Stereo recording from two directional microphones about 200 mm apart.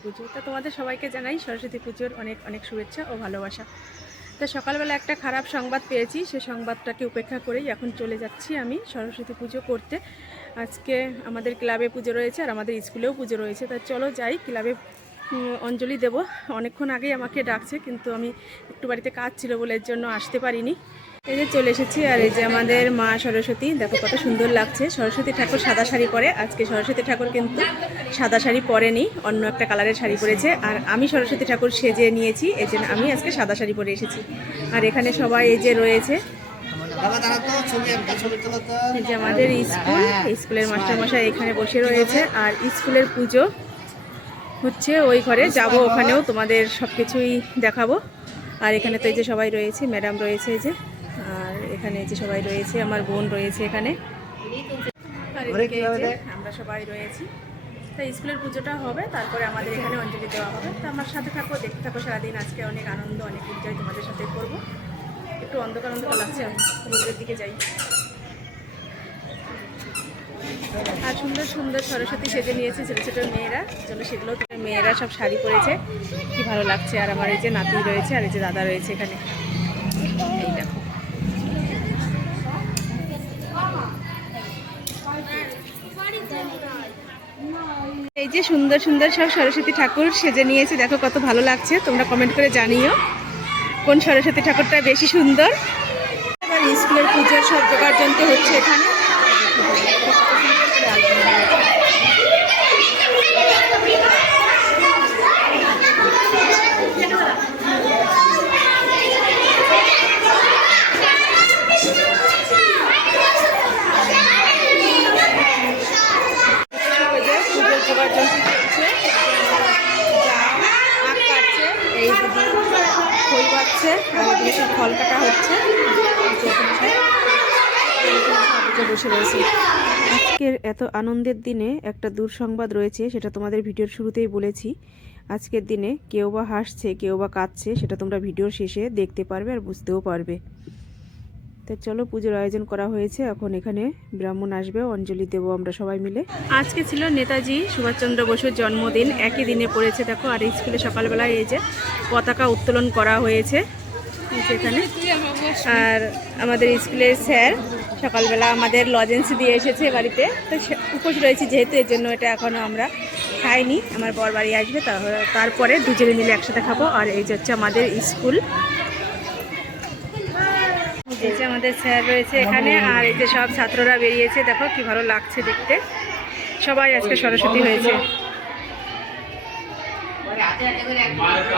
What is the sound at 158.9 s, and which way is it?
A woman's voice, 5° left (ahead or behind).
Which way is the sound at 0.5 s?
5° left (ahead or behind).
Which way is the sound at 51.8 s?
Centre (ahead or behind).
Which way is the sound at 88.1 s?
Centre (ahead or behind).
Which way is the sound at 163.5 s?
Centre (ahead or behind).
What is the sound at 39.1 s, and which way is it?
A woman's voice, centre (ahead or behind).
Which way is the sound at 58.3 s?
Centre (ahead or behind).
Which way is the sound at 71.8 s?
Centre (ahead or behind).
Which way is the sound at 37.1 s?
45° left (ahead or behind).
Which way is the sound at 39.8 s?
25° left (ahead or behind).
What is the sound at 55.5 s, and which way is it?
A woman's voice, 10° left (ahead or behind).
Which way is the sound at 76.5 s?
Centre (ahead or behind).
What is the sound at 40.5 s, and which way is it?
A woman's voice, 5° left (ahead or behind).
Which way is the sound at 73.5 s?
Centre (ahead or behind).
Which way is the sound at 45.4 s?
Centre (ahead or behind).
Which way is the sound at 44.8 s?
Centre (ahead or behind).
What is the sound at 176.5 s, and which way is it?
A woman's voice, 10° left (ahead or behind).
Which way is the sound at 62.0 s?
Centre (ahead or behind).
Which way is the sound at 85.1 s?
30° right (ahead or behind).